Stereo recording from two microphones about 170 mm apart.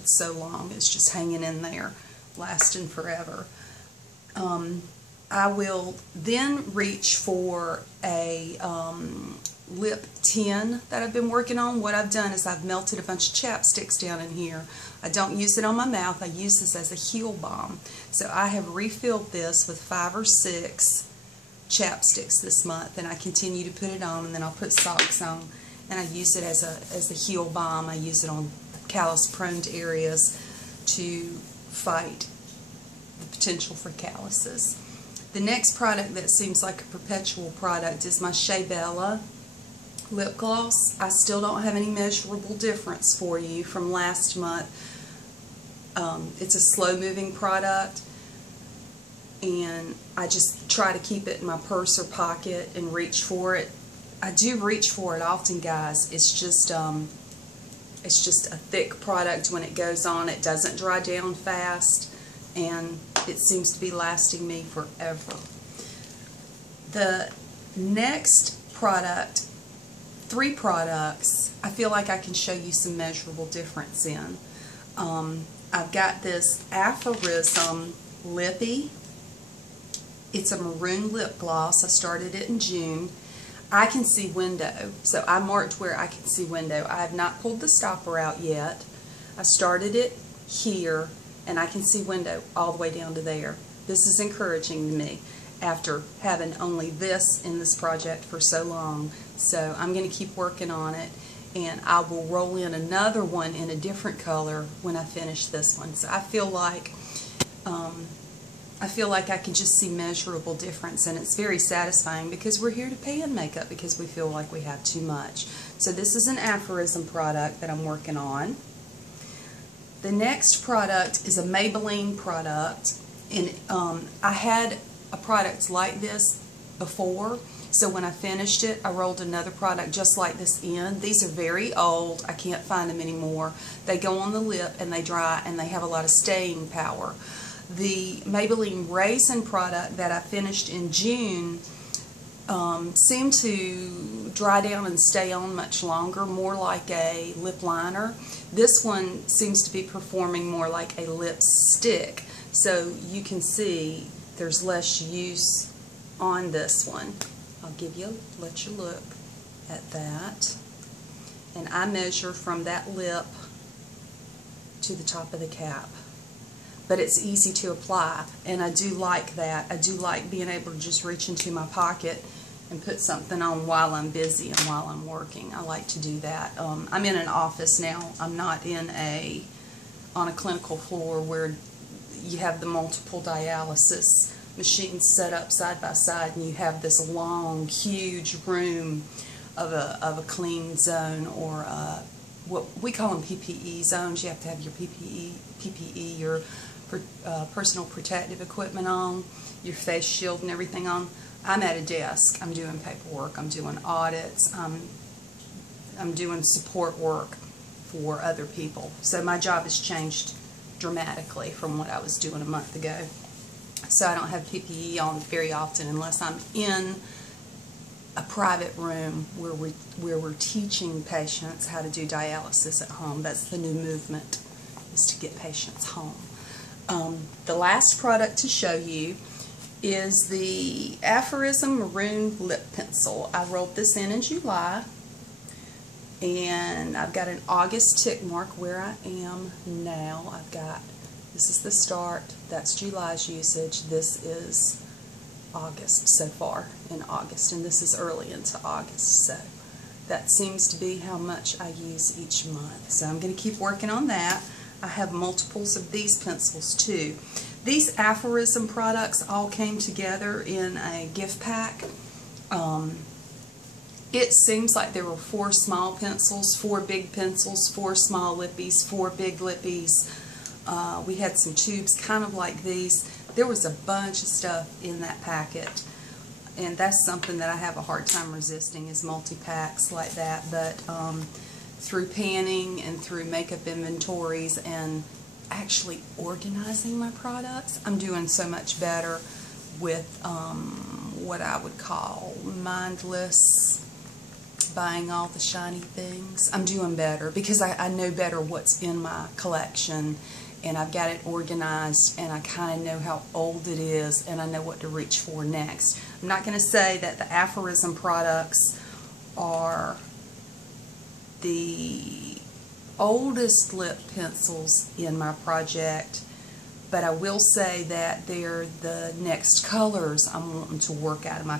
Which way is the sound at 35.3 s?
Centre (ahead or behind).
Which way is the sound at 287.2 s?
5° left (ahead or behind).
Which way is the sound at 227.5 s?
5° left (ahead or behind).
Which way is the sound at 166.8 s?
Centre (ahead or behind).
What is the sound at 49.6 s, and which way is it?
A woman's voice, centre (ahead or behind).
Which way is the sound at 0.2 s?
Centre (ahead or behind).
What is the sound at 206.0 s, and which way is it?
A woman's voice, 5° left (ahead or behind).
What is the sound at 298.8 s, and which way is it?
A woman's voice, centre (ahead or behind).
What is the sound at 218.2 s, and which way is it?
A woman's voice, centre (ahead or behind).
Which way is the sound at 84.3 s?
5° left (ahead or behind).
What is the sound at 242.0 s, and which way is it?
A woman's voice, 5° right (ahead or behind).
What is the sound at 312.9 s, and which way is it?
Speech, 5° left (ahead or behind).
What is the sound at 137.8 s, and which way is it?
A woman's voice, centre (ahead or behind).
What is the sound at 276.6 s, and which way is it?
Speech, 5° left (ahead or behind).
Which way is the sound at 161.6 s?
Centre (ahead or behind).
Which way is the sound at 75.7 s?
Centre (ahead or behind).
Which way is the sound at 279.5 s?
Centre (ahead or behind).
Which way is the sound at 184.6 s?
5° left (ahead or behind).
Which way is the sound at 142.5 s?
Centre (ahead or behind).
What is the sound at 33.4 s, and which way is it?
A woman's voice, 5° left (ahead or behind).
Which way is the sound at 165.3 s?
Centre (ahead or behind).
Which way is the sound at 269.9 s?
25° left (ahead or behind).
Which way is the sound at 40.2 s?
Centre (ahead or behind).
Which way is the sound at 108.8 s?
Centre (ahead or behind).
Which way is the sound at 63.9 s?
5° left (ahead or behind).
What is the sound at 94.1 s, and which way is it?
Speech, 5° left (ahead or behind).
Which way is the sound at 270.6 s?
5° left (ahead or behind).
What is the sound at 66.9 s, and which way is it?
A woman's voice, centre (ahead or behind).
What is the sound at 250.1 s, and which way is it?
A woman's voice, centre (ahead or behind).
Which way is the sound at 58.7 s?
Centre (ahead or behind).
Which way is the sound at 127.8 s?
Centre (ahead or behind).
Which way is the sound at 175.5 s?
5° left (ahead or behind).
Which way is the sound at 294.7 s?
Centre (ahead or behind).